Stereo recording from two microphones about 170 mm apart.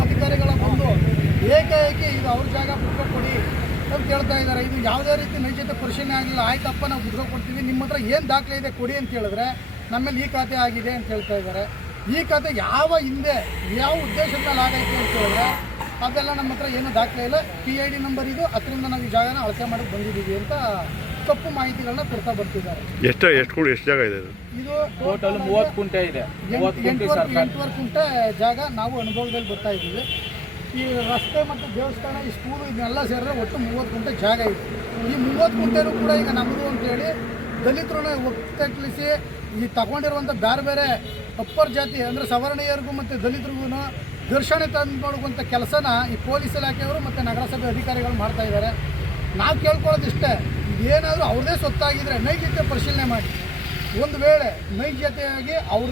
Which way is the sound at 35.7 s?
30° right (ahead or behind).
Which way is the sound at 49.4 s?
30° right (ahead or behind).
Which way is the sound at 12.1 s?
30° right (ahead or behind).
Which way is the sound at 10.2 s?
30° right (ahead or behind).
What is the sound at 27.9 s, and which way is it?
Speech, 35° right (ahead or behind).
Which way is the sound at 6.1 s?
35° right (ahead or behind).